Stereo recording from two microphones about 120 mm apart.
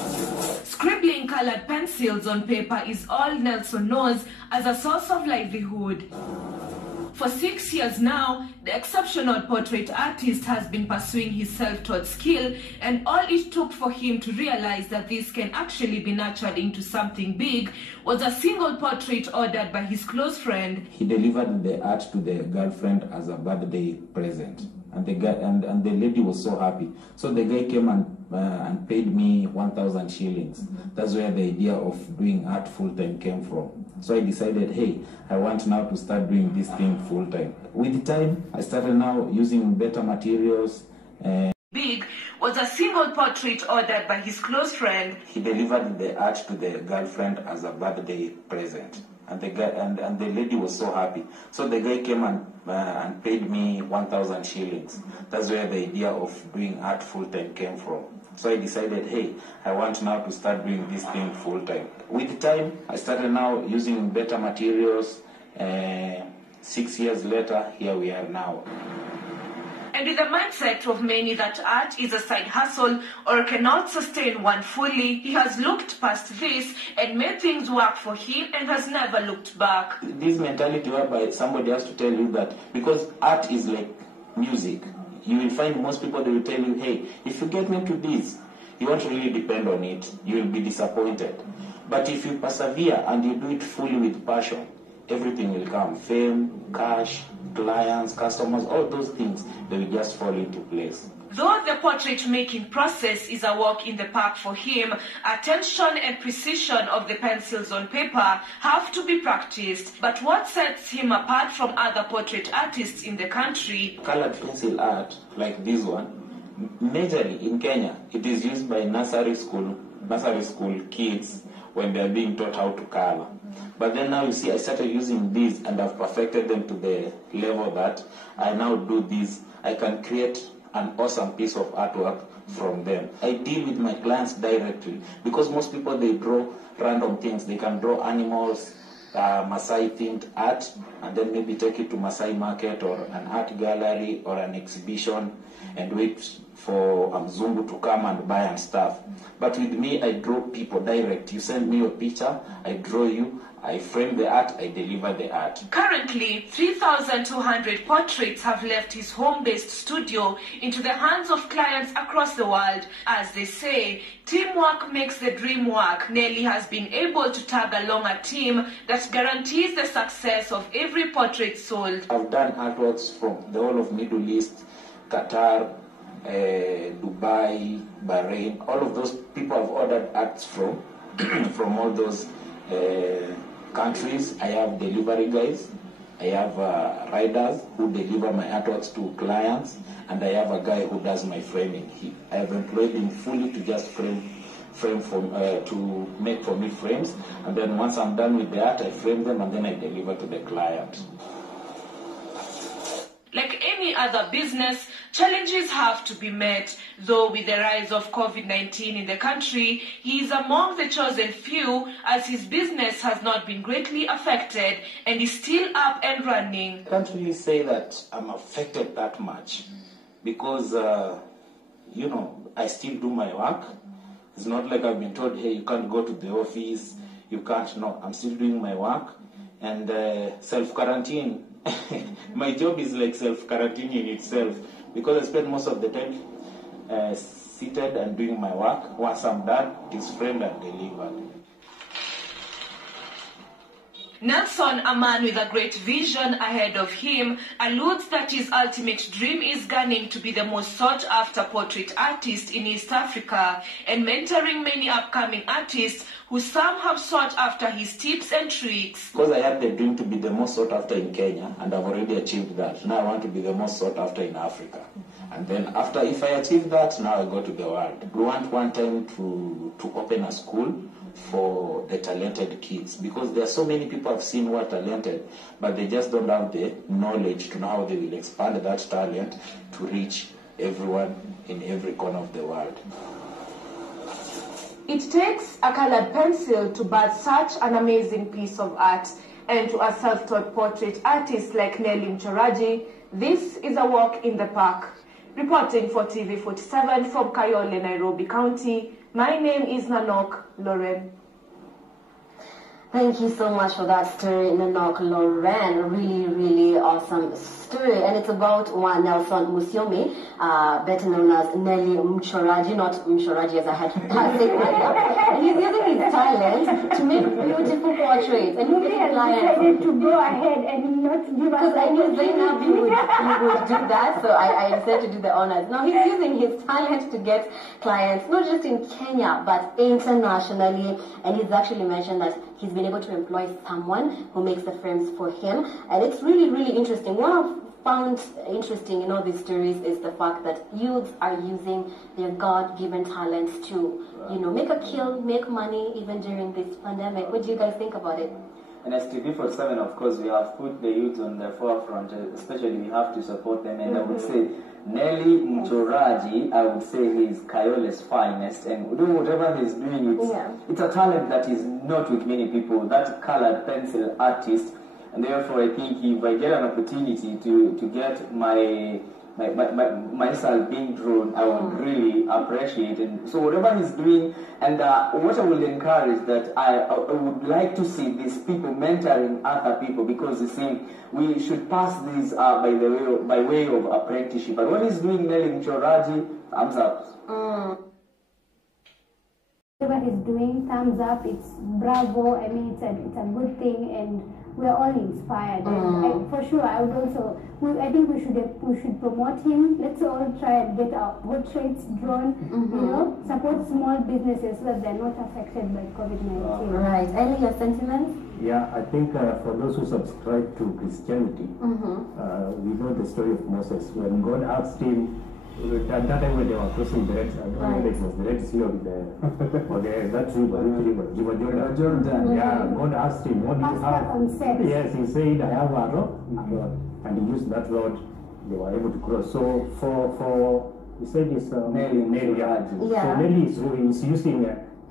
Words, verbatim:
Scribbling colored pencils on paper is all Nelson knows as a source of livelihood. For six years now, the exceptional portrait artist has been pursuing his self-taught skill, and all it took for him to realize that this can actually be nurtured into something big was a single portrait ordered by his close friend. He delivered the art to the girlfriend as a birthday present, and the guy, and, and the lady was so happy. So the guy came and uh, and paid me one thousand shillings. Mm-hmm. That's where the idea of doing art full-time came from. So I decided, hey, I want now to start doing this thing full-time. With time, I started now using better materials. Uh, Big was a single portrait ordered by his close friend. He delivered the art to the girlfriend as a birthday present. And the guy and, and the lady was so happy. So the guy came and uh, and paid me one thousand shillings. Mm-hmm. That's where the idea of doing art full-time came from. So I decided, hey, I want now to start doing this thing full-time. With time, I started now using better materials. Uh, six years later, here we are now. And with the mindset of many that art is a side hustle or cannot sustain one fully, he has looked past this and made things work for him and has never looked back. This mentality whereby somebody has to tell you that, because art is like music. You will find most people, they will tell you, hey, if you get me to this, you won't really depend on it. You will be disappointed. But if you persevere and you do it fully with passion, everything will come. Fame, cash, clients, customers, all those things, they will just fall into place. Though the portrait-making process is a walk in the park for him, attention and precision of the pencils on paper have to be practiced. But what sets him apart from other portrait artists in the country? Colored pencil art, like this one, majorly in Kenya, it is used by nursery school, nursery school kids when they are being taught how to color. But then now you see, I started using these and I've perfected them to the level that I now do this. I can create an awesome piece of artwork from them. I deal with my clients directly because most people, they draw random things. They can draw animals, uh, Maasai themed art, and then maybe take it to Maasai market or an art gallery or an exhibition and wait for a Mzungu to come and buy and stuff. But with me, I draw people direct. You send me your picture, I draw you, I frame the art, I deliver the art. Currently, three thousand two hundred portraits have left his home-based studio into the hands of clients across the world. As they say, teamwork makes the dream work. Nelly has been able to tag along a team that guarantees the success of every portrait sold. I've done artworks from the whole of Middle East, Qatar, uh, Dubai, Bahrain. All of those people have ordered arts from, from all those uh, countries. I have delivery guys, I have uh, riders who deliver my artworks to clients, and I have a guy who does my framing. He, I have employed him fully to just frame, frame for, uh, to make for me frames, and then once I'm done with the art, I frame them and then I deliver to the client. Like any other business, challenges have to be met. Though with the rise of COVID nineteen in the country, he is among the chosen few as his business has not been greatly affected and is still up and running. I can't really say that I'm affected that much because uh, you know, I still do my work. It's not like I've been told, hey, you can't go to the office, you can't. No, I'm still doing my work. And uh, self-quarantine, my job is like self-quarantine in itself, because I spend most of the time uh, seated and doing my work. Once I'm done, it is framed and delivered. Nelson, a man with a great vision ahead of him, alludes that his ultimate dream is gunning to be the most sought-after portrait artist in East Africa and mentoring many upcoming artists who some have sought after his tips and tricks. Because I had the dream to be the most sought-after in Kenya, and I've already achieved that. Now I want to be the most sought-after in Africa. And then after, if I achieve that, now I go to the world. We want one time to, to open a school for the talented kids, because there are so many people I've seen who are talented, but they just don't have the knowledge to know how they will expand that talent to reach everyone in every corner of the world. It takes a colored pencil to birth such an amazing piece of art, and to a self-taught portrait artist like Nelly Mchoraji, this is a walk in the park. Reporting for T V forty-seven from Kayole, Nairobi County, my name is Nanok Loren. Thank you so much for that story, Nanok Loren. Really, really awesome story. And it's about one Nelson Musyomi, uh, better known as Nelly Mchoraji, not Mchoraji as I had said earlier. And he's using his talent to make beautiful portraits. And he's getting clients. To go ahead and not give us. Because I knew Zainab you would, you would do that, so I, I said to do the honors. Now he's using his talent to get clients, not just in Kenya, but internationally. And he's actually mentioned that he's been able to employ someone who makes the frames for him. And it's really, really interesting. One of found interesting in all these stories is the fact that youths are using their God-given talents to, you know, make a kill, make money, even during this pandemic. What do you guys think about it? And as T V forty-seven, of course, we have put the youth on the forefront, especially we have to support them. And mm-hmm. I would say, Nelly Mchoraji, I would say he is Kayole's finest. And doing whatever he's doing, it's, yeah. it's a talent that is not with many people, that colored pencil artist. And therefore, I think if I get an opportunity to, to get my, my, my, my myself being drawn, I would really appreciate it. And so whatever he's doing, and uh, what I will encourage that I, I would like to see these people mentoring other people, because you see, we should pass this uh, by the way of, by way of apprenticeship. And what he's doing, Nelly Mchoraji, thumbs up. Mm. Whatever he's doing, thumbs up. It's bravo. I mean, it's a it's a good thing, and we are all inspired. Mm. And I, for sure, I would also. We, I think we should we should promote him. Let's all try and get our portraits drawn. Mm-hmm. You know, support small businesses so that they're not affected by COVID nineteen. Right. Any your sentiments? Yeah, I think uh, for those who subscribe to Christianity, mm-hmm. uh, we know the story of Moses when God asked him. At that time when they were crossing the Red Sea, I don't know if it was the Red Sea or the, or the that river, which river, River Jordan. Jordan. Yeah, God asked him, what do you have? Yes, he said, I have a rod, mm-hmm. and he used that rod, they were able to cross. So for, for he said it's uh, Nelly, Nelly, yeah. yeah. So Nelly is, is using uh,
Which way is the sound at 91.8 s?
15° right (ahead or behind).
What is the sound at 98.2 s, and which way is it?
A man's voice, 15° left (ahead or behind).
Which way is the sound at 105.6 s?
15° right (ahead or behind).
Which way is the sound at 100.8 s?
15° right (ahead or behind).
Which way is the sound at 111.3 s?
15° right (ahead or behind).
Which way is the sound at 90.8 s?
10° right (ahead or behind).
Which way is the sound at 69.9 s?
20° left (ahead or behind).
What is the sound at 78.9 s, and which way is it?
A man's voice, 15° right (ahead or behind).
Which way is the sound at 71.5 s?
20° left (ahead or behind).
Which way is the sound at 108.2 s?
15° right (ahead or behind).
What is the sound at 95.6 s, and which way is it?
A man's voice, 15° right (ahead or behind).